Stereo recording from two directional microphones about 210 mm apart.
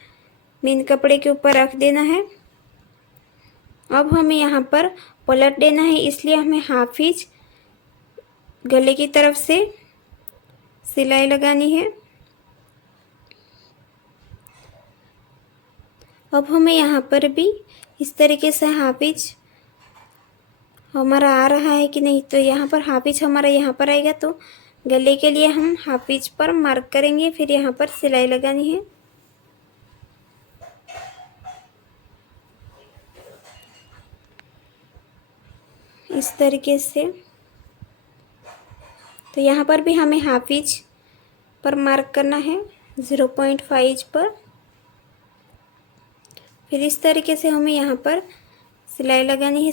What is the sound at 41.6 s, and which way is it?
Speech, 55° left (ahead or behind).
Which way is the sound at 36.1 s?
55° left (ahead or behind).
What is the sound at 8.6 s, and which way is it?
A woman's voice, 55° left (ahead or behind).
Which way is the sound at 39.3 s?
50° left (ahead or behind).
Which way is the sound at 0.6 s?
55° left (ahead or behind).